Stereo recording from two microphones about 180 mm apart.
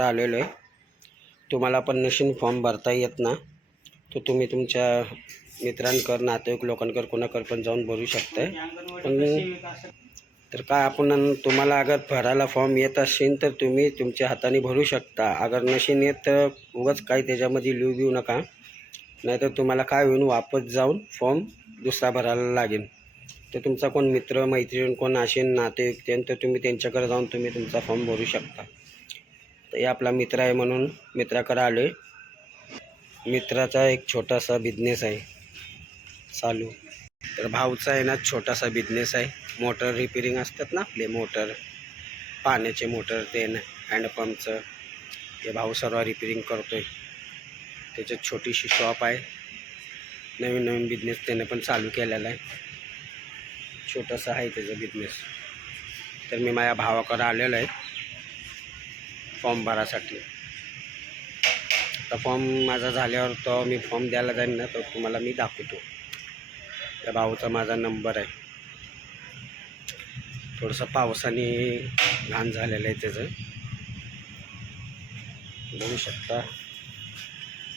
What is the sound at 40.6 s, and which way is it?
Speech, 10° right (ahead or behind).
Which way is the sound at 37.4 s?
Centre (ahead or behind).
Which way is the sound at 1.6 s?
10° left (ahead or behind).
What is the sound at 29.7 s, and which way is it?
Speech, 5° left (ahead or behind).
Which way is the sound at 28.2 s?
10° left (ahead or behind).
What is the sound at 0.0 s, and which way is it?
Speech, 5° left (ahead or behind).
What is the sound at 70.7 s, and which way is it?
A man's voice, 15° right (ahead or behind).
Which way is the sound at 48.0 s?
Centre (ahead or behind).